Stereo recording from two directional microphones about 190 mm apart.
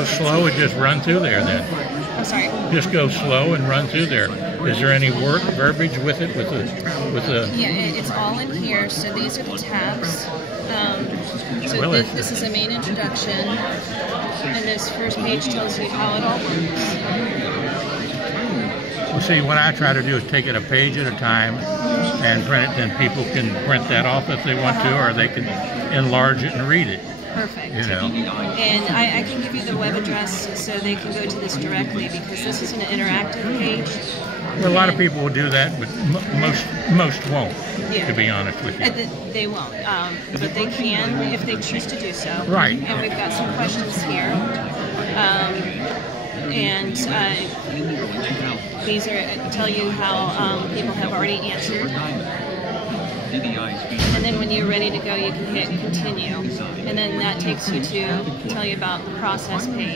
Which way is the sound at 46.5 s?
45° left (ahead or behind).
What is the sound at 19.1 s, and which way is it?
Speech, 20° left (ahead or behind).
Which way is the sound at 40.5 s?
45° left (ahead or behind).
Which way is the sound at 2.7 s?
30° left (ahead or behind).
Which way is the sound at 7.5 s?
50° left (ahead or behind).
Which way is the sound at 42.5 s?
15° left (ahead or behind).